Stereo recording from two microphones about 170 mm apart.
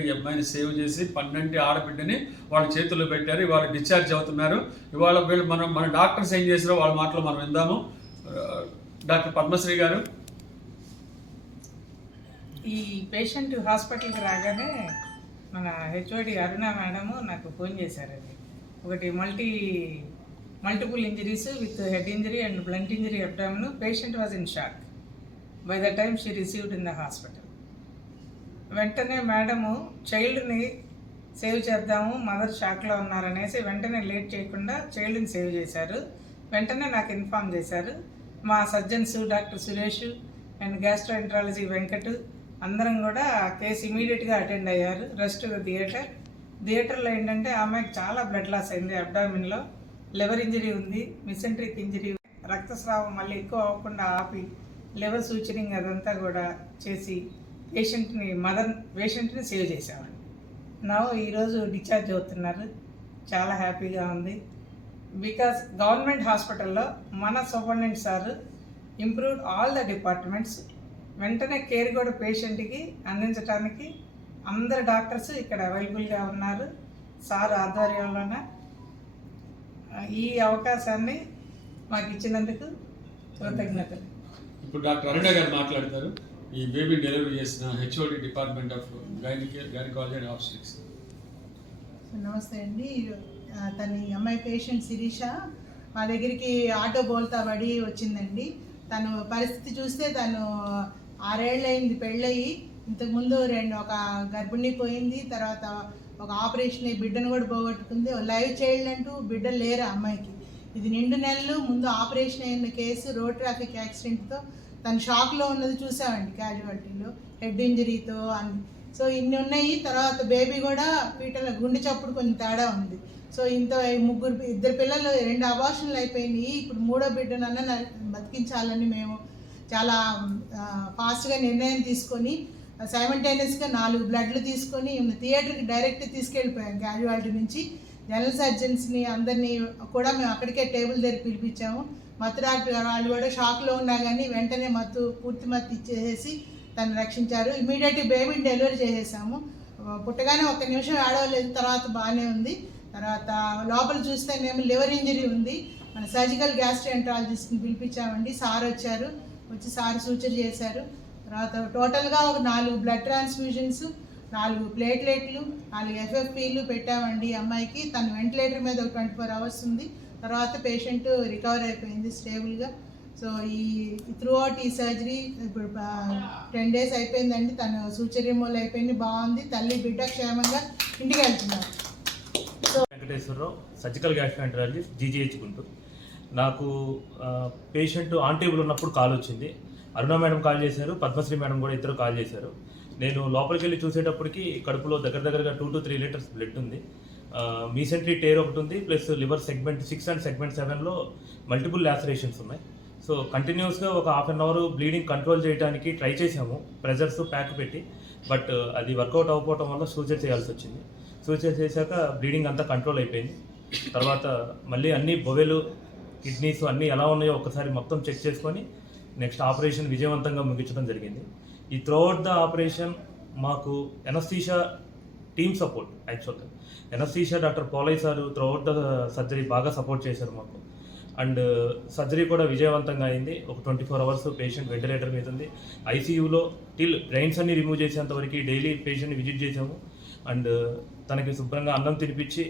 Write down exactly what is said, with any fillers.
ఈ అమ్మాయిని సేవ్ చేసి పన్నెండు ఆడబిడ్డని వాళ్ళ చేతుల్లో పెట్టారు. ఇవాళ డిశ్చార్జ్ అవుతున్నారు. ఇవాళ వీళ్ళు మనం మన డాక్టర్స్ ఏం చేసారో వాళ్ళ మాటలో మనం విందాము. డాక్టర్ పద్మశ్రీ గారు, ఈ పేషెంట్ హాస్పిటల్కి రాగానే మన హెచ్ఓడి అరుణ మేడము నాకు ఫోన్ చేశారండి. ఒకటి multi multiple injuries with head injury and blunt injury abdomen. Patient was in shock by the time she received in the hospital. వెంటనే మేడము చైల్డ్ని సేవ్ చేద్దాము, మదర్ షాక్లో ఉన్నారనేసి వెంటనే లేట్ చేయకుండా చైల్డ్ని సేవ్ చేశారు. వెంటనే నాకు ఇన్ఫామ్ చేశారు. మా surgeons doctor Suresh and gastroenterology Venkat అందరం కూడా కేసు ఇమీడియట్గా అటెండ్ అయ్యారు. రెస్ట్ థియేటర్ థియేటర్లో ఏంటంటే ఆమెకు చాలా బ్లడ్ లాస్ అయింది. అబ్డామిన్లో లివర్ ఇంజరీ ఉంది, మిసెంట్రిక్ ఇంజరీ, రక్తస్రావం మళ్ళీ ఎక్కువ అవ్వకుండా ఆపి లివర్ సూచరింగ్ అదంతా కూడా చేసి పేషెంట్ని మదర్ పేషెంట్ని సేవ్ చేసామండి. నా ఈరోజు డిశ్చార్జ్ అవుతున్నారు. చాలా హ్యాపీగా ఉంది. బికాస్ గవర్నమెంట్ హాస్పిటల్లో మన superintendent sir improved all the departments. వెంటనే కేర్ కూడా పేషెంట్కి అందించడానికి అందరు డాక్టర్స్ ఇక్కడ అవైలబుల్గా ఉన్నారు సార్ ఆధ్వర్యంలోన. ఈ అవకాశాన్ని మాకు ఇచ్చినందుకు కృతజ్ఞతలు. ఇప్పుడు డాక్టర్ అరుణ గారు మాట్లాడతారు. ఈ బేబీ డెలివరీ చేసిన HOD department of gynaecology and obstetrics. నమస్తే అండి. తన అమ్మాయి పేషెంట్ శిరీష మా దగ్గరికి ఆటో బోల్తా పడి వచ్చిందండి. తను పరిస్థితి చూస్తే తను ఆరేళ్ళు అయింది పెళ్ళయి. ఇంతకుముందు రెండు ఒక గర్భిణి పోయింది, తర్వాత ఒక ఆపరేషన్ అయ్యి బిడ్డను కూడా పోగొట్టుకుంది. లైవ్ చైల్డ్ అంటూ బిడ్డలు లేరు అమ్మాయికి. ఇది నిండు నెలలు ముందు ఆపరేషన్ అయిన కేసు. రోడ్ ట్రాఫిక్ యాక్సిడెంట్తో తను షాక్లో ఉన్నది చూసామండి, క్యాజువాలిటీలో హెడ్ ఇంజరీతో అని. సో ఇన్ని ఉన్నాయి. తర్వాత బేబీ కూడా పీటల గుండె చప్పుడు కొంచెం తేడా ఉంది. సో ఇంత ముగ్గురు ఇద్దరు పిల్లలు రెండు అబార్షన్లు అయిపోయినాయి. ఇప్పుడు మూడో బిడ్డనన్నా బతికించాలని మేము చాలా ఫాస్ట్గా నిర్ణయం తీసుకొని సైమల్టేనియస్గా నాలుగు బ్లడ్లు తీసుకొని థియేటర్కి డైరెక్ట్ తీసుకెళ్ళిపోయాం. క్యాజువాలిటీ నుంచి జనరల్ సర్జన్స్ని అందరినీ కూడా మేము అక్కడికే టేబుల్ దగ్గర పిలిపించాము. మత్తు డాక్టర్ వాళ్ళు కూడా షాక్లో ఉన్నా కానీ వెంటనే మత్తు పూర్తి మత్తు ఇచ్చేసేసి తను రక్షించారు. ఇమీడియట్గా బేబీని డెలివరీ చేసేసాము. పుట్టగానే ఒక నిమిషం ఆడవలేదు, తర్వాత బాగానే ఉంది. తర్వాత లోపల చూస్తేనేమో లివర్ ఇంజరీ ఉంది. మన సర్జికల్ గ్యాస్ట్రోఎంట్రాలజిస్ట్ని పిలిపించామండి. సార్ వచ్చారు, వచ్చి సార్ సూచన చేశారు. తర్వాత టోటల్గా ఒక నాలుగు బ్లడ్ ట్రాన్స్ఫ్యూజన్స్, నాలుగు ప్లేట్లెట్లు, నాలుగు ఎఫ్ఎఫ్పీలు పెట్టామండి అమ్మాయికి. తను వెంటిలేటర్ మీద ఒక ట్వంటీ ఫోర్ అవర్స్ ఉంది. తర్వాత పేషెంట్ రికవర్ అయిపోయింది స్టేబుల్గా. సో ఈ త్రూ అవుట్ ఈ సర్జరీ ఇప్పుడు టెన్ డేస్ అయిపోయిందండి. తను సూచర్ రిమూవల్ అయిపోయింది, బాగుంది. తల్లి బిడ్డ క్షేమంగా ఇంటికి వెళ్తున్నారు. So Venkateswararao, surgical gastroenterologist, GGH Guntur. నాకు పేషెంట్ ఆన్ టేబుల్ ఉన్నప్పుడు కాల్ వచ్చింది. అరుణ మేడం కాల్ చేశారు, పద్మశ్రీ మేడం కూడా ఇద్దరు కాల్ చేశారు. నేను లోపలికి వెళ్ళి చూసేటప్పటికి కడుపులో దగ్గర దగ్గరగా two to three litres blood ఉంది. మీసెంట్రీ టేర్ ఒకటి ఉంది, plus liver segment six and segment సెవెన్లో మల్టిపుల్ లాసరేషన్స్ ఉన్నాయి. సో కంటిన్యూస్గా ఒక half an hour bleeding control చేయడానికి ట్రై చేసాము, ప్రెజర్స్ ప్యాక్ పెట్టి. బట్ అది వర్కౌట్ అవ్వకపోవడం వల్ల సూచర్ చేయాల్సి వచ్చింది. సూచర్ చేశాక బ్లీడింగ్ అంతా కంట్రోల్ అయిపోయింది. తర్వాత మళ్ళీ అన్ని బొవెలు, కిడ్నీస్ అన్నీ ఎలా ఉన్నాయో ఒకసారి మొత్తం చెక్ చేసుకొని నెక్స్ట్ ఆపరేషన్ విజయవంతంగా ముగించడం జరిగింది. ఈ త్రూఅవుట్ ద ఆపరేషన్ మాకు ఎనస్థీషియా టీమ్ సపోర్ట్, యాక్చువల్గా anaesthesia doctor పోలయ్ sir throughout the surgery బాగా సపోర్ట్ చేశారు మాకు. అండ్ సర్జరీ కూడా విజయవంతంగా అయింది. ఒక twenty four hours patient ventilator మీద ఉంది. ఐసీయూలో టిల్ బ్రెయిన్స్ అన్ని రిమూవ్ చేసేంతవరకు డైలీ పేషెంట్ని విజిట్ చేసాము. అండ్ తనకి శుభ్రంగా అన్నం తినిపించి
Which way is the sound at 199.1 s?
20° left (ahead or behind).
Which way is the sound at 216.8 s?
20° left (ahead or behind).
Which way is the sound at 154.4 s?
20° left (ahead or behind).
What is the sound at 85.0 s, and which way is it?
A man's voice, 40° right (ahead or behind).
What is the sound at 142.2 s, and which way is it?
A woman's voice, 20° left (ahead or behind).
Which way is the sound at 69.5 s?
20° left (ahead or behind).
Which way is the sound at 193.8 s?
20° left (ahead or behind).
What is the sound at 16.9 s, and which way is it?
A man's voice, 20° left (ahead or behind).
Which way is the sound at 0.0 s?
20° left (ahead or behind).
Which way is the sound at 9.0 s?
Centre (ahead or behind).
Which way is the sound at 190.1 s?
20° left (ahead or behind).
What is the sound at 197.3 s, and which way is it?
A man's voice, 20° left (ahead or behind).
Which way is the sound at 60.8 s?
20° left (ahead or behind).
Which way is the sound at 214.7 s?
20° left (ahead or behind).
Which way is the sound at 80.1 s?
20° left (ahead or behind).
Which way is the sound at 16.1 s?
35° left (ahead or behind).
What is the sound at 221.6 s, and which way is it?
Speech, 20° left (ahead or behind).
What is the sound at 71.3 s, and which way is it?
A woman's voice, 20° left (ahead or behind).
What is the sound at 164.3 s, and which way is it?
A woman's voice, 20° left (ahead or behind).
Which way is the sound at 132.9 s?
20° left (ahead or behind).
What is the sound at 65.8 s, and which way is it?
Speech, 20° left (ahead or behind).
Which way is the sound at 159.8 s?
20° left (ahead or behind).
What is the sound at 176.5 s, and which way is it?
Speech, 20° left (ahead or behind).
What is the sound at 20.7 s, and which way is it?
A man's voice, centre (ahead or behind).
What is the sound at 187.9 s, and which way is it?
A man's voice, 20° left (ahead or behind).